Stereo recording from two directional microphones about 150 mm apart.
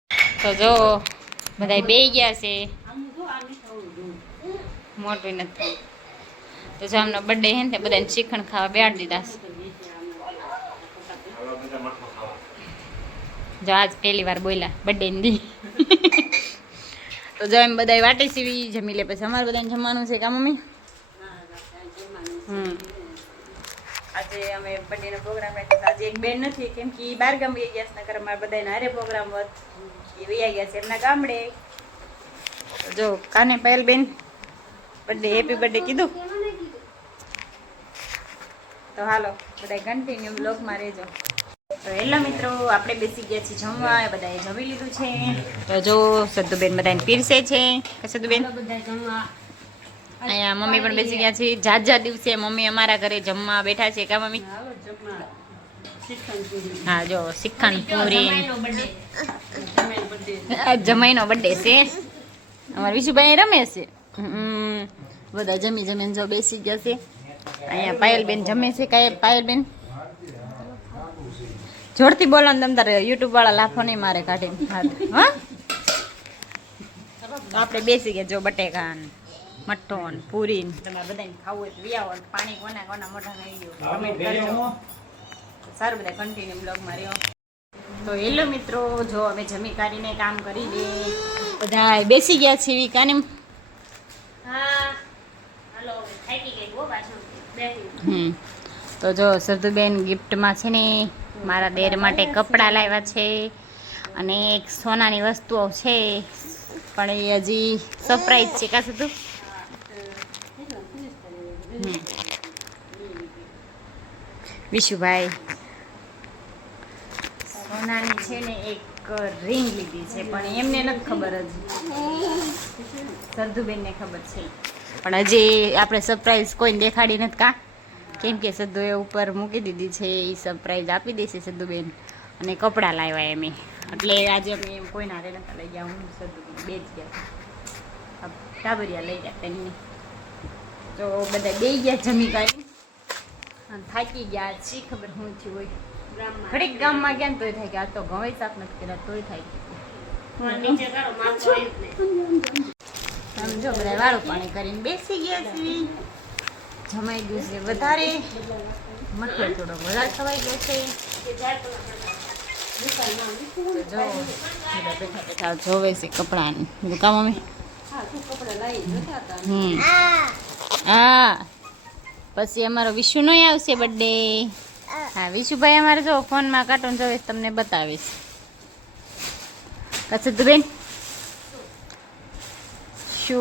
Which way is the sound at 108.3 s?
15° right (ahead or behind).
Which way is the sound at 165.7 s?
40° right (ahead or behind).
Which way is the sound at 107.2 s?
25° right (ahead or behind).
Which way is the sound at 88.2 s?
Centre (ahead or behind).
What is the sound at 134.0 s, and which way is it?
Speech, 40° left (ahead or behind).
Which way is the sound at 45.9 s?
25° left (ahead or behind).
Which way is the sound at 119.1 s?
5° right (ahead or behind).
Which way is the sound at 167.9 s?
15° right (ahead or behind).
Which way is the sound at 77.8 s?
5° right (ahead or behind).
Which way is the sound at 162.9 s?
90° left.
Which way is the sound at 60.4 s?
10° right (ahead or behind).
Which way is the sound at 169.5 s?
35° right (ahead or behind).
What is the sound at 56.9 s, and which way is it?
A woman's voice, 5° right (ahead or behind).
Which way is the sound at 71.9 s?
20° left (ahead or behind).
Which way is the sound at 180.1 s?
15° right (ahead or behind).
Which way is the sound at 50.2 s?
5° right (ahead or behind).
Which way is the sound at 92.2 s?
30° right (ahead or behind).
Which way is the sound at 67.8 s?
Centre (ahead or behind).